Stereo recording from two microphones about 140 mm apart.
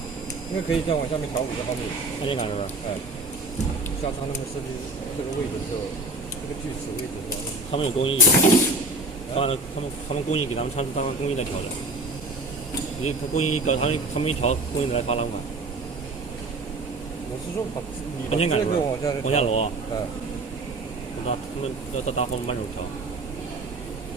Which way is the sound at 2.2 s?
40° left (ahead or behind).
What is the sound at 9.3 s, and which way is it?
Speech, 45° left (ahead or behind).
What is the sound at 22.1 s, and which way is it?
Speech, 50° left (ahead or behind).